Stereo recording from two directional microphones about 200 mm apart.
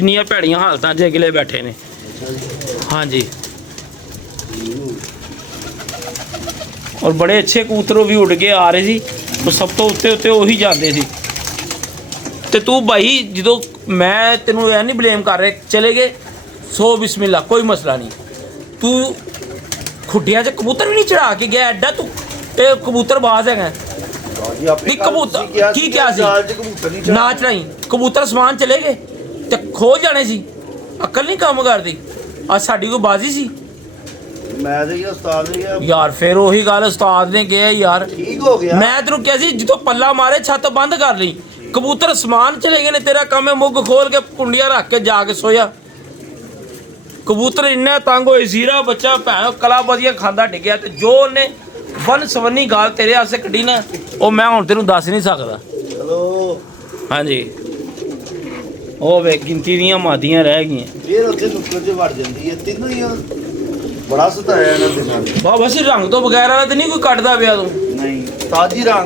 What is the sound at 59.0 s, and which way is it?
A man's voice, 15° right (ahead or behind).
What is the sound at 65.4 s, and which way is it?
A man's voice, 50° right (ahead or behind).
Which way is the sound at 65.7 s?
25° right (ahead or behind).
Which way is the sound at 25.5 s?
10° right (ahead or behind).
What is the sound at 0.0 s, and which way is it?
A man's voice, 50° left (ahead or behind).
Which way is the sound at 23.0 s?
20° right (ahead or behind).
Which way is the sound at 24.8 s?
25° right (ahead or behind).